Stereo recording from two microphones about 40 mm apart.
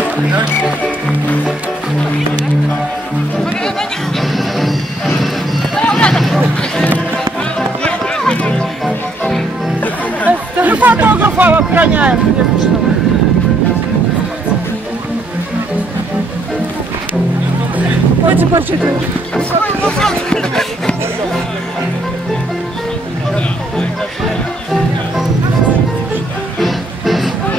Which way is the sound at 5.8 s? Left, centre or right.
Left.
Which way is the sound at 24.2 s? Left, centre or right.
Centre.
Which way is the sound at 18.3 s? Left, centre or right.
Right.